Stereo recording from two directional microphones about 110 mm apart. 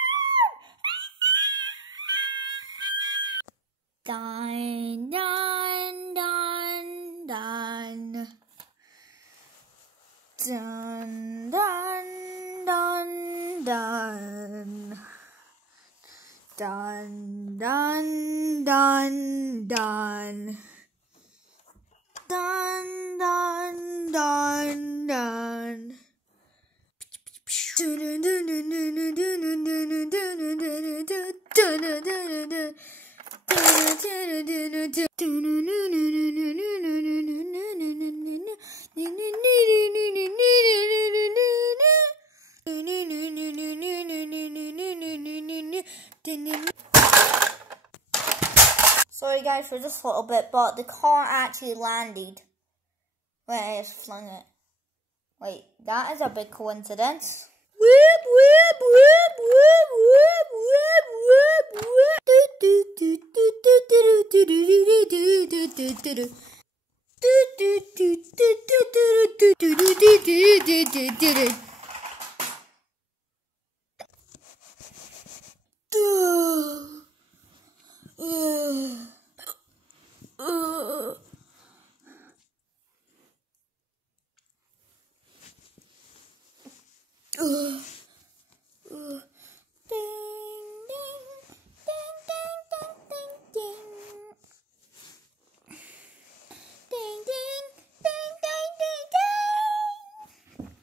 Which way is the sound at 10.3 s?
30° right (ahead or behind).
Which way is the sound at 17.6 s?
25° right (ahead or behind).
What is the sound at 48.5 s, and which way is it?
Speech, 20° right (ahead or behind).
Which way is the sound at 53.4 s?
25° right (ahead or behind).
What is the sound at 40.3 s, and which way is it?
Humming, 35° right (ahead or behind).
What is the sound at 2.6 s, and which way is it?
Music, 40° right (ahead or behind).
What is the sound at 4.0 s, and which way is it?
Female singing, 50° right (ahead or behind).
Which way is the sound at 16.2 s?
25° right (ahead or behind).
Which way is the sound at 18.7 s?
20° right (ahead or behind).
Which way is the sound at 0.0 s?
45° right (ahead or behind).